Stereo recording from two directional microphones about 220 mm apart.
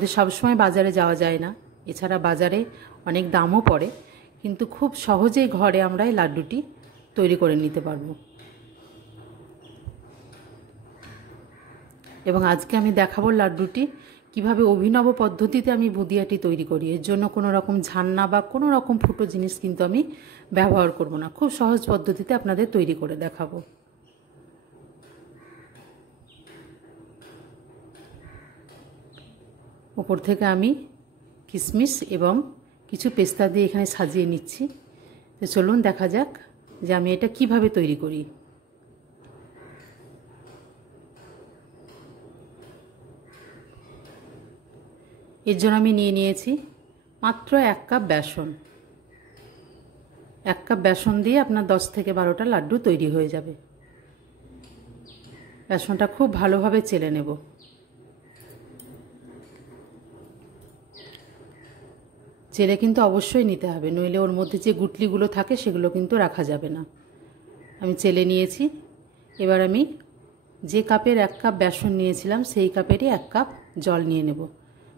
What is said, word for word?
সবসময় বাজারে যাওয়া যায় না, এছাড়া বাজারে অনেক দামও পড়ে, কিন্তু খুব সহজেই ঘরে আমরা এই লাড্ডুটি তৈরি করে নিতে পারবো। এবং আজকে আমি দেখাবো লাড্ডুটি কিভাবে অভিনব পদ্ধতিতে আমি বুঁদিয়াটি তৈরি করি। এর জন্য কোনো রকম ঝান্না বা কোনো রকম ফুটো জিনিস কিন্তু আমি ব্যবহার করব না, খুব সহজ পদ্ধতিতে আপনাদের তৈরি করে দেখাবো। উপর থেকে আমি কিশমিশ এবং কিছু পেস্তা দিয়ে এখানে সাজিয়ে নিচ্ছি। তো চলুন দেখা যাক যে আমি এটা কিভাবে তৈরি করি। এর জন্য আমি নিয়ে নিয়েছি মাত্র এক কাপ বেসন। এক কাপ বেসন দিয়ে আপনার দশ থেকে বারোটা লাড্ডু তৈরি হয়ে যাবে। বেসনটা খুব ভালোভাবে চেলে নেব। চেলে কিন্তু অবশ্যই নিতে হবে, নইলে ওর মধ্যে যে গুটলিগুলো থাকে সেগুলো কিন্তু রাখা যাবে না। আমি চেলে নিয়েছি। এবার আমি যে কাপের এক কাপ বেসন নিয়েছিলাম সেই কাপেরই এক কাপ জল নিয়ে নেব।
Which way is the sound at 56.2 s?
45° right (ahead or behind).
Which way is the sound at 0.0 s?
45° right (ahead or behind).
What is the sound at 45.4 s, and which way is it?
A woman's voice, 45° right (ahead or behind).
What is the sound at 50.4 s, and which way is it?
A woman's voice, 45° right (ahead or behind).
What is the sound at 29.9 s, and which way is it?
A woman's voice, 45° right (ahead or behind).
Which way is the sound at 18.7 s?
45° right (ahead or behind).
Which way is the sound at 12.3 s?
45° right (ahead or behind).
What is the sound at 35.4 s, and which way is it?
A woman's voice, 45° right (ahead or behind).